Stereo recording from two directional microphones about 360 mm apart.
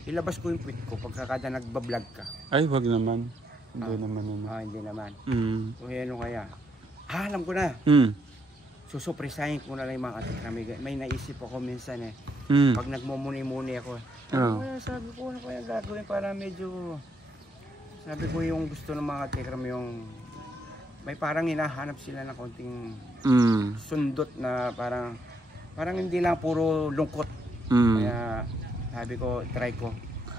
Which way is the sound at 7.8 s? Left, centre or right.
Centre.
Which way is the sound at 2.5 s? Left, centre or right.
Centre.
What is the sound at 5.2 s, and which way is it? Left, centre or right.
Speech, centre.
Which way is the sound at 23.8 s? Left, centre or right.
Centre.